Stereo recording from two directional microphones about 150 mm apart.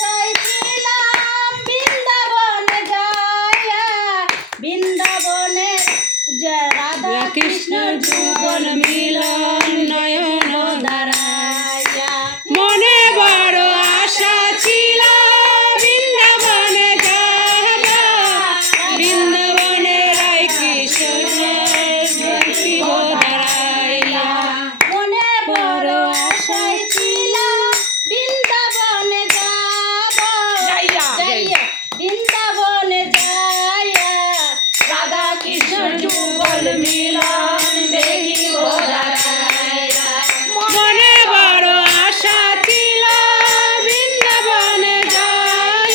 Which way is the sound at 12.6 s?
50° right (ahead or behind).